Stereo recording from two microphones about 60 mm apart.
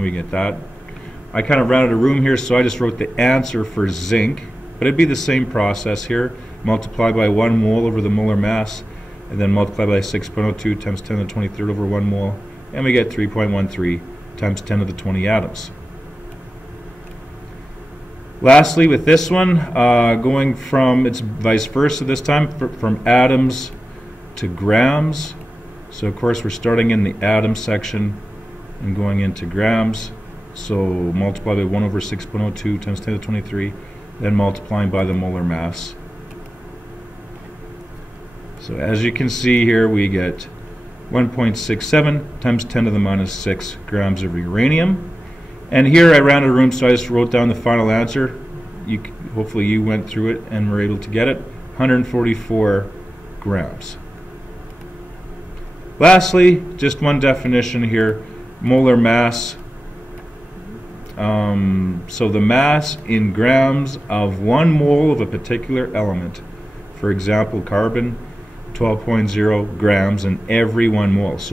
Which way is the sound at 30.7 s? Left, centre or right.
Centre.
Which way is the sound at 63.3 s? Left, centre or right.
Centre.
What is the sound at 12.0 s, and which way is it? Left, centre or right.
Speech, centre.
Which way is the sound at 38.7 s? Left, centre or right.
Centre.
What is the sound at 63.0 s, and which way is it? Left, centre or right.
Speech, left.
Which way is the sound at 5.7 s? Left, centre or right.
Centre.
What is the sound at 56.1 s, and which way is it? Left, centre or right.
Speech, centre.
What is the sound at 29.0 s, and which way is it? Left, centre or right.
Speech, centre.